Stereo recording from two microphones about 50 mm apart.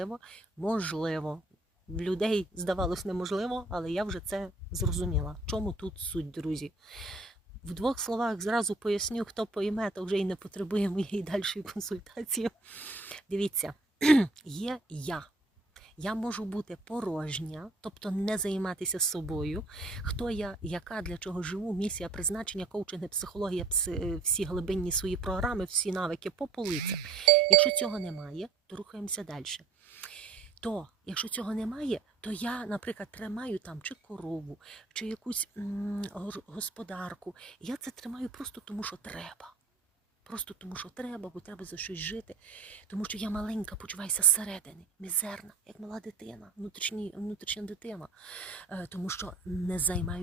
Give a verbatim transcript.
Можливо. Людей здавалось неможливо, але я вже це зрозуміла. Чому тут суть, друзі? В двох словах зразу поясню, хто пойме, то вже і не потребує моєї дальшої консультації. Дивіться, є я. Я можу бути порожня, тобто не займатися собою. Хто я, яка, для чого живу, місія, призначення, коучинг, психологія, всі глибинні свої програми, всі навики по полицях. Якщо цього немає, то рухаємося далі. То, якщо цього немає, то я, наприклад, тримаю там чи корову, чи якусь м, господарку. Я це тримаю просто тому, що треба. Просто тому, що треба, бо треба за щось жити. Тому що я маленька, почуваюся зсередини, мізерна, як мала дитина, внутрішня, внутрішня дитина. Тому що не займаю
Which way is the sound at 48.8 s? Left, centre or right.
Left.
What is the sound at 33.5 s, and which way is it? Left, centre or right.
Speech, left.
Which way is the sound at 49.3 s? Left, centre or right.
Left.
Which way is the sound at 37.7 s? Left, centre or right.
Centre.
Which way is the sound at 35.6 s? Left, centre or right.
Left.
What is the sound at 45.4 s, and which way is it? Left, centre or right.
Speech, centre.